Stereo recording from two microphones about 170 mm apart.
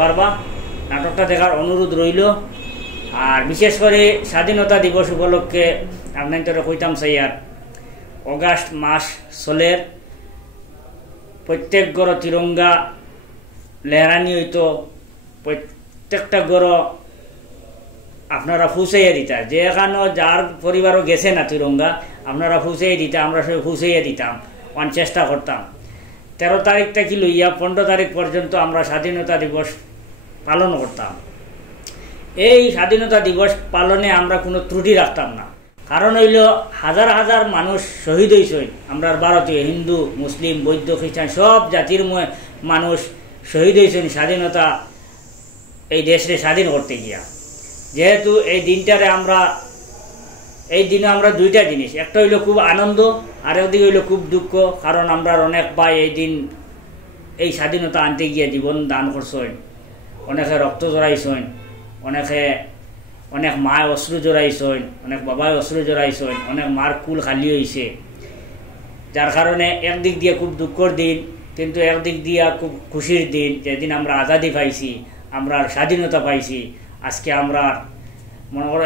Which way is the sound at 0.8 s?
60° left (ahead or behind).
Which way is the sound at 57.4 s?
65° left (ahead or behind).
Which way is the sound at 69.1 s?
60° left (ahead or behind).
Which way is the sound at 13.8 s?
60° left (ahead or behind).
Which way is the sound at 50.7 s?
60° left (ahead or behind).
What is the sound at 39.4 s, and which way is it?
A man's voice, 65° left (ahead or behind).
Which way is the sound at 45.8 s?
65° left (ahead or behind).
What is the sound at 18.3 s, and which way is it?
Speech, 65° left (ahead or behind).